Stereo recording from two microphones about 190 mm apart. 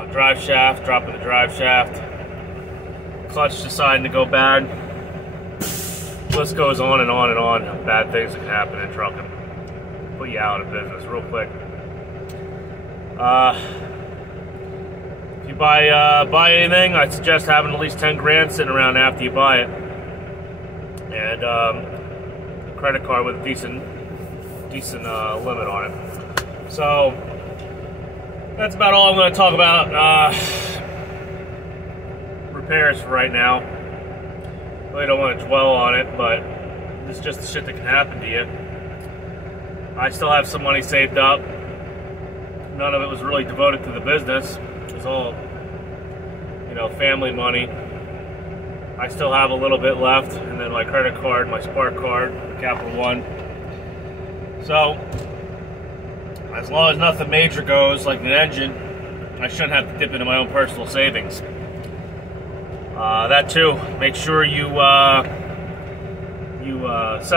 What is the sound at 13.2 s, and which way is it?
Speech, 5° left (ahead or behind).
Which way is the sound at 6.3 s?
10° left (ahead or behind).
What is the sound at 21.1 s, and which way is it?
Speech, 10° left (ahead or behind).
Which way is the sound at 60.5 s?
Centre (ahead or behind).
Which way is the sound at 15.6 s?
5° left (ahead or behind).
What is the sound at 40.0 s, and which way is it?
Speech, 10° left (ahead or behind).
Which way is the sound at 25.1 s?
5° left (ahead or behind).